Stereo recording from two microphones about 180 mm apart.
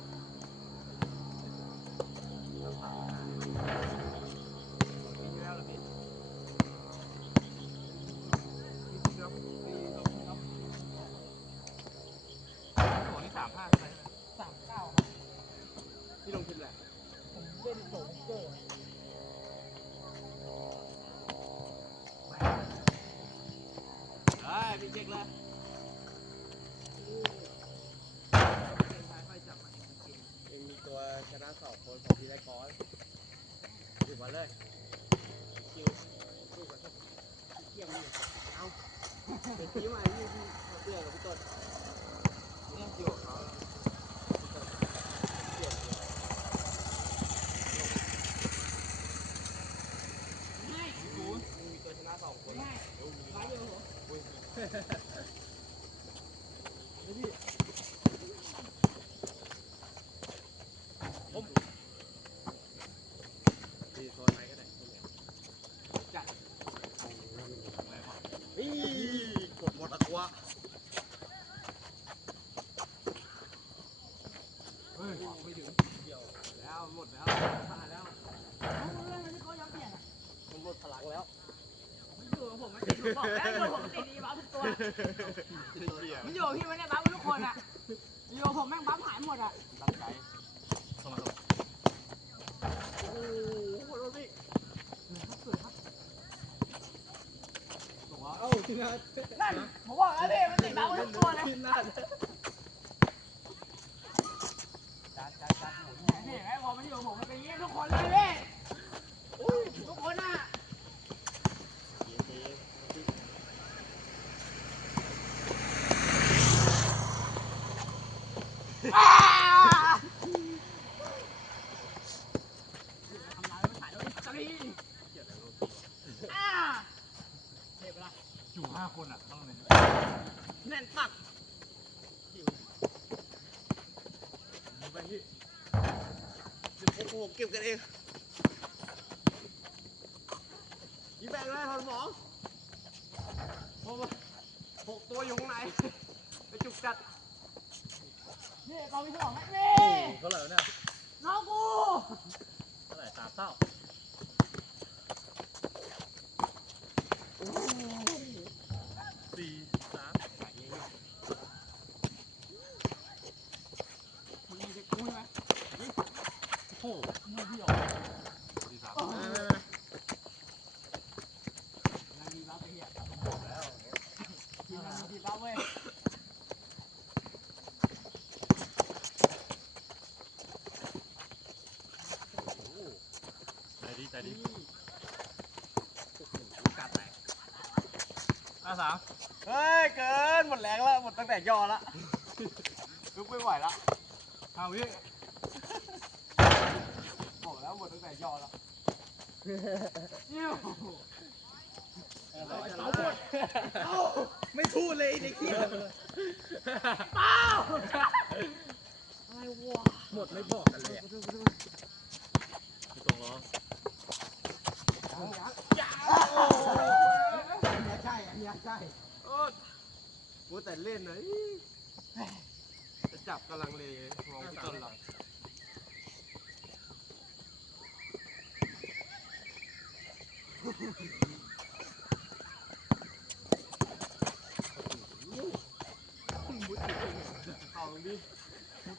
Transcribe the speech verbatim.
พี่ลงทุนแหละผมเล่นโจมเกอร์เฮ้ยพี่เช็คเลยเองมีตัวชนะสองคนของพี่ได้ก้อนถึงวันเลยคิวสู้กันเที่ยงนี่เอาเป็นพี่ใหม่พี่พี่เขาเตือนกับพี่ต้นเนี่ยคิวของเขาสองคนเดี๋ยวมีร้านเดียวเหรออุ้ยพี่ผมดีโซนไหนก็ได้จัดอีกดหมดอะตัวเฮ้ยไม่ถึงเกี่ยวแล้วหมดแล้วผ่านแล้วมันหมดพลังแล้วผมมันติดผมบอกแล้วโยผมติดดีบ้าทุกตัวมันโยพี่มันเนี่ยบ้าทุกคนอ่ะโยผมแม่งบ้าหายหมดอ่ะตั้งใจเข้ามาครับโอ้โหโรบี้ครับสวยครับเอ้าทีน่านั่นผมบอกแล้วพี่มันติดบ้าทุกตัวเลยทีน่าจัดจัดจัดหมุนพี่ไอ้พอมันโยผมมันเป็นอย่างนี้ทุกคนเลยพี่ทุกคนอ่ะอยู่ห้าคนอ่ะต้องเลยแน่นปักไปที่เดี๋ยวโอ้โหเก็บกันเองยี่แบงเลยทอนหมอโอ้โหหกตัวอยู่ข้างในไปจุกจัดนี่กองมีสองไหมนี่เท่าไหร่เนี่ยน้องกูเท่าไหร่สามเท่าสี่สามมึงมีเด็กกูใช่ไหมโอ้โหมึงพี่ออกสี่สามไม่ไม่ไม่นั่งมีบ้าไปเหี้ยบอกแล้วทีนั่งมีบ้าเว้ยใจดีกัดแตกห้าสามเฮ้ยเกินหมดแรงแล้วหมดตั้งแต่ย่อละลุกไม่ไหวละเอาพี่บอกแล้วหมดตั้งแต่ย่อละเนี่ยเราหมดไม่พูดเลยไอ้เขี้ยวเปล่าอะไรวะหมดไม่บอกกันเลยไม่ต้องร้องยักษ์อันนี้ใช่อันนี้ใช่โอ้กูแต่เล่นเลยจะจับกำลังเลยมองต้นหลังมุดเข้าลงดิมุด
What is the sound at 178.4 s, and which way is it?
Clip-clop, 20° right (ahead or behind).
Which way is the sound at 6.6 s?
Centre (ahead or behind).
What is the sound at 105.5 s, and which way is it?
Basketball bounce, 10° right (ahead or behind).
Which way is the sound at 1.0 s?
Centre (ahead or behind).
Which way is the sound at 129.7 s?
5° left (ahead or behind).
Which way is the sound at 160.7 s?
20° right (ahead or behind).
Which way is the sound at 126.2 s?
Centre (ahead or behind).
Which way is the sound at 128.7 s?
5° right (ahead or behind).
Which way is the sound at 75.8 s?
5° left (ahead or behind).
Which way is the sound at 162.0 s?
30° right (ahead or behind).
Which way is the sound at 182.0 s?
20° right (ahead or behind).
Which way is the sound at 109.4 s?
5° right (ahead or behind).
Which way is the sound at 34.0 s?
35° right (ahead or behind).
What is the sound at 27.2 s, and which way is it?
Cricket, centre (ahead or behind).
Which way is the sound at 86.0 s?
Centre (ahead or behind).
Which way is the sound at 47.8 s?
55° left (ahead or behind).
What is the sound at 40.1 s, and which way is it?
Vehicle, 20° right (ahead or behind).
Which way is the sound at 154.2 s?
20° left (ahead or behind).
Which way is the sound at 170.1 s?
65° left (ahead or behind).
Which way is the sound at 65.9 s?
30° right (ahead or behind).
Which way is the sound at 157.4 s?
15° left (ahead or behind).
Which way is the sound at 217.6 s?
5° left (ahead or behind).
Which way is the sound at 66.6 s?
10° right (ahead or behind).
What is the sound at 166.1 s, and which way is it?
Horse, 10° right (ahead or behind).